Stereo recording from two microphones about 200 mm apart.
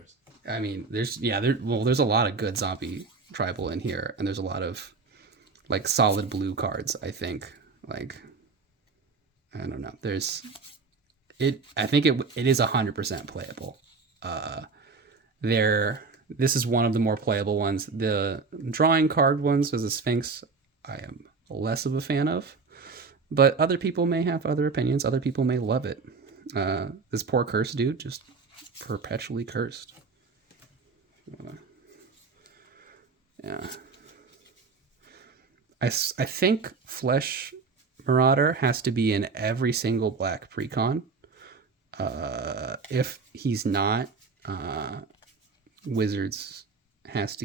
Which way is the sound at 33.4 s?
50° right (ahead or behind).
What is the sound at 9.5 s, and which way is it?
Speech, 60° right (ahead or behind).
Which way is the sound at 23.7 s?
55° right (ahead or behind).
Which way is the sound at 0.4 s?
55° right (ahead or behind).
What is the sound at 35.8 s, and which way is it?
Speech, 55° right (ahead or behind).